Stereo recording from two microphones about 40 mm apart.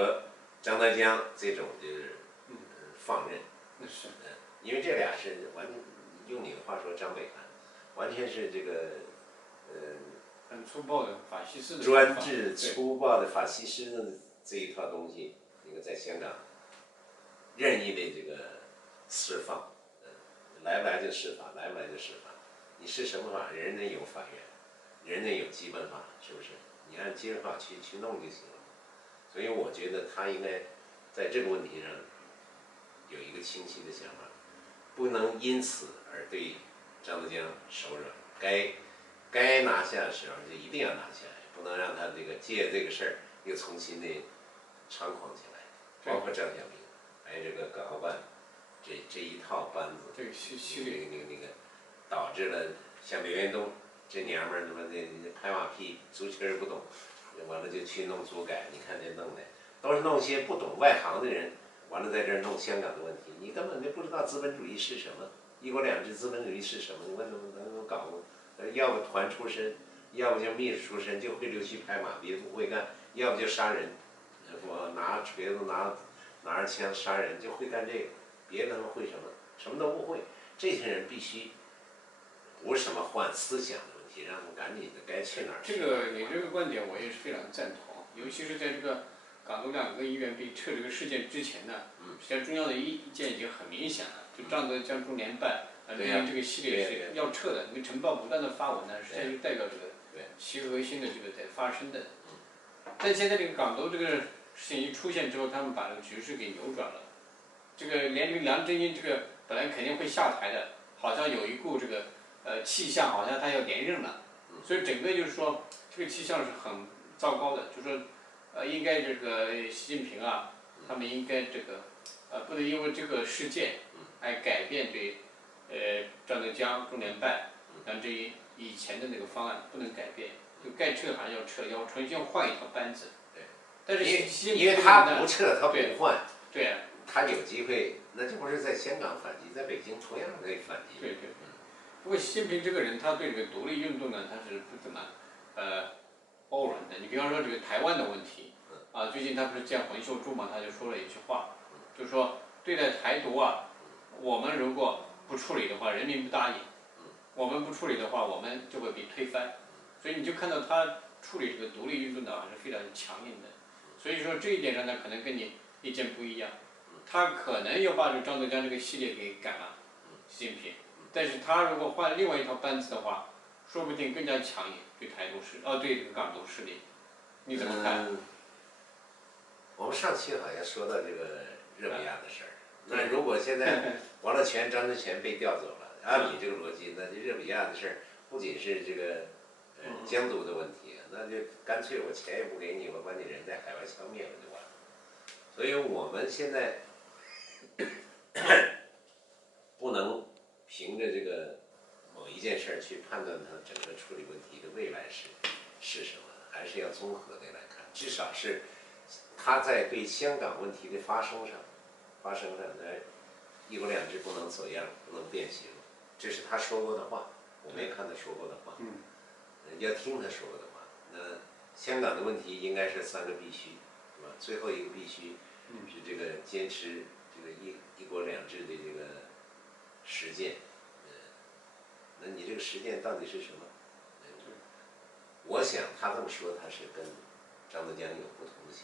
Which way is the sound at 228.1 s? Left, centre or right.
Centre.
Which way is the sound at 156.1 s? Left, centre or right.
Centre.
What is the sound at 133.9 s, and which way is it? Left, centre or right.
Speech, centre.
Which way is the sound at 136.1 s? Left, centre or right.
Centre.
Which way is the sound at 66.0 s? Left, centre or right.
Left.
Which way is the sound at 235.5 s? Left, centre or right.
Centre.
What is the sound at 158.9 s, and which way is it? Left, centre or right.
A man's voice, centre.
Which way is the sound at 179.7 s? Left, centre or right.
Centre.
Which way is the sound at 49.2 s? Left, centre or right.
Centre.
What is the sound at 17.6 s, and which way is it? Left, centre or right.
A man's voice, centre.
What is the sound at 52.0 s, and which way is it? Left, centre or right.
Speech, centre.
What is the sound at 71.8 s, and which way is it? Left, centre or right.
Speech, centre.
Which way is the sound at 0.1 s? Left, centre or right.
Centre.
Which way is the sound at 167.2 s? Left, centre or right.
Centre.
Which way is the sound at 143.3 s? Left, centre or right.
Centre.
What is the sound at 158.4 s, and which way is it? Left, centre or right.
A man's voice, centre.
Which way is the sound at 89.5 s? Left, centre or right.
Centre.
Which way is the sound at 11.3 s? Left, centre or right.
Centre.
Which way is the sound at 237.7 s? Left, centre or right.
Centre.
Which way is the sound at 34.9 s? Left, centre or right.
Centre.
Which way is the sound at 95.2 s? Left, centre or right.
Centre.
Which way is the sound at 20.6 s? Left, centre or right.
Centre.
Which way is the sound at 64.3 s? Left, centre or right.
Left.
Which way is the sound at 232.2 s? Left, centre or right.
Centre.